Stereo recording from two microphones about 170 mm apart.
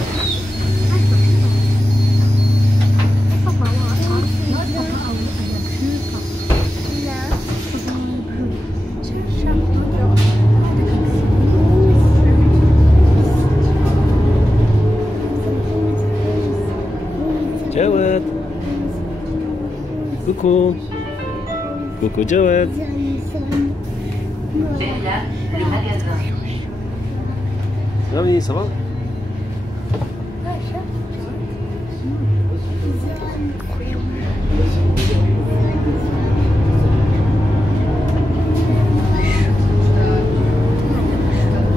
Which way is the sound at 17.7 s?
40° left (ahead or behind).